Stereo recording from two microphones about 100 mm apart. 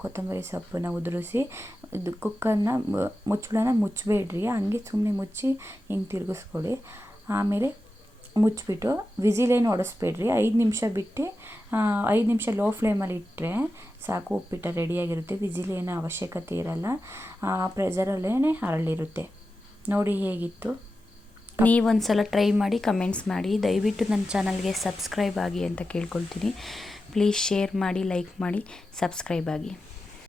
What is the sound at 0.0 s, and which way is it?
Speech, 25° right (ahead or behind).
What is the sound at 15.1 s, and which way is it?
Speech, 25° right (ahead or behind).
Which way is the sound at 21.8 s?
5° left (ahead or behind).